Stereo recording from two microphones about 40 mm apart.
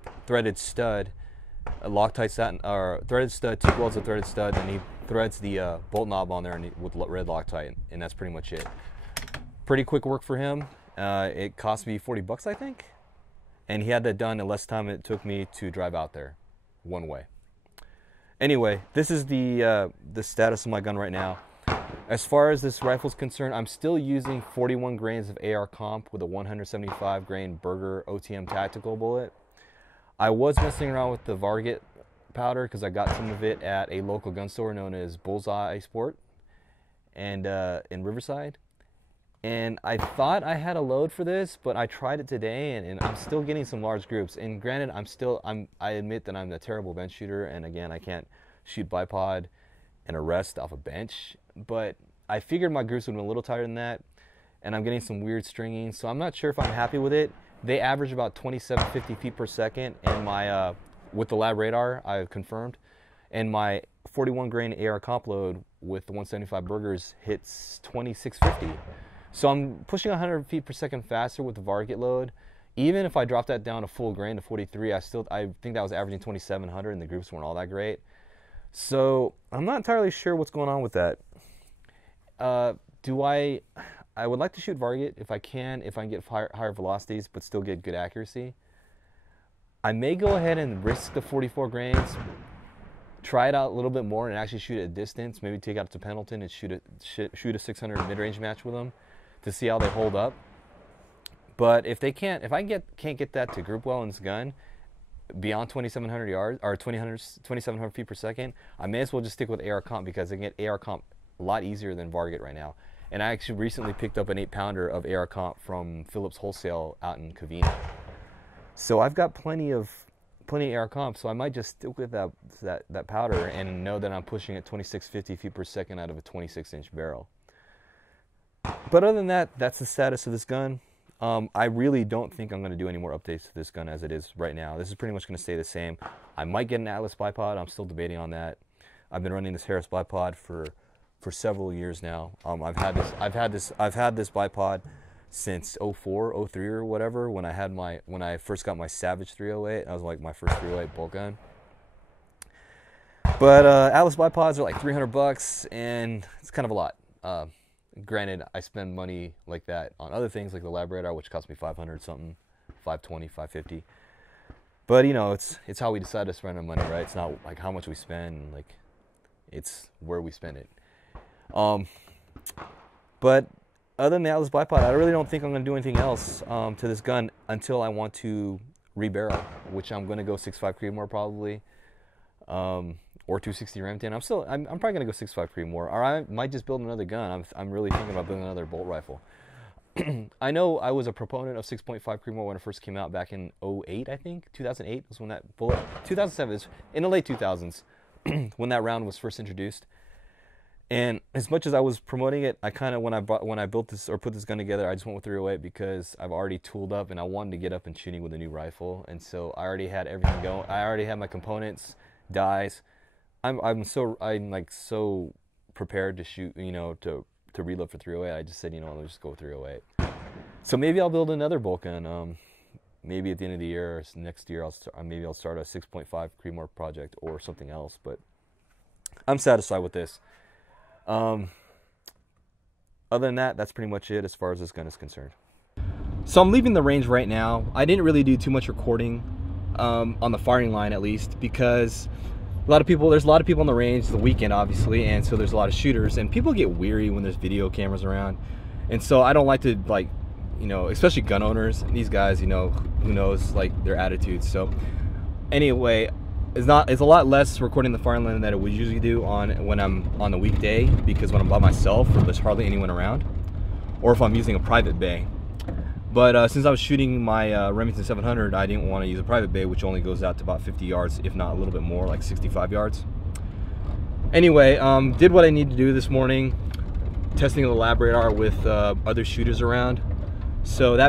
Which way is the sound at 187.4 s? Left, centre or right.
Right.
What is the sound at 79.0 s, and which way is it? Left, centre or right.
Speech, right.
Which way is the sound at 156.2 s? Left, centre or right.
Centre.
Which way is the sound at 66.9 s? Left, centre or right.
Right.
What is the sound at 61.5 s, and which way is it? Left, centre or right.
Speech, centre.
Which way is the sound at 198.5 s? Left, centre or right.
Right.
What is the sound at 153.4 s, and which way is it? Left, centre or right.
Speech, right.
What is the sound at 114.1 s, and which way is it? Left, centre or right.
Speech, centre.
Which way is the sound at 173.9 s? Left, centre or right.
Right.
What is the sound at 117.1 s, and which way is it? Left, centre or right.
Speech, centre.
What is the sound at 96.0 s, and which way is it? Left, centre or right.
Speech, centre.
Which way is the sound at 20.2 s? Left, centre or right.
Centre.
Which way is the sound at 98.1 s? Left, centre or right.
Centre.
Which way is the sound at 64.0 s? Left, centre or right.
Right.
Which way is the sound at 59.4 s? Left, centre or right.
Right.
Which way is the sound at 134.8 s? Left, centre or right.
Right.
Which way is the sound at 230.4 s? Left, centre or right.
Right.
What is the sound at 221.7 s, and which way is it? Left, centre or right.
Speech, right.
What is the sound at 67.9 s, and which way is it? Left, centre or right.
Speech, right.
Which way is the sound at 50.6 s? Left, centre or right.
Centre.